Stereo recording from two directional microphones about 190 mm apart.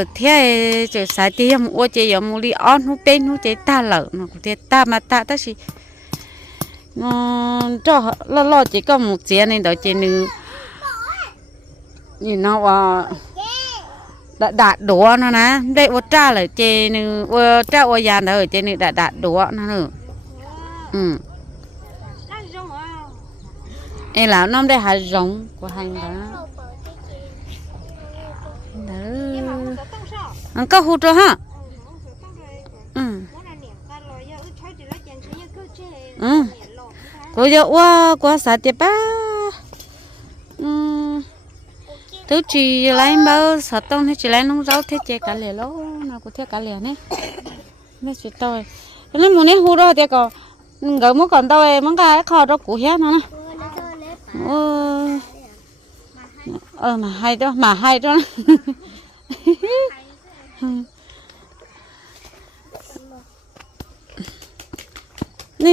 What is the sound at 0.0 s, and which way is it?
Speech, 10° right (ahead or behind).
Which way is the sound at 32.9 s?
10° right (ahead or behind).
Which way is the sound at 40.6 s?
30° right (ahead or behind).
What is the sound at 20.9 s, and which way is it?
Speech, 15° right (ahead or behind).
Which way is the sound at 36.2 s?
25° right (ahead or behind).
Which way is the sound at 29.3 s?
Centre (ahead or behind).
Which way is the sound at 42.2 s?
20° right (ahead or behind).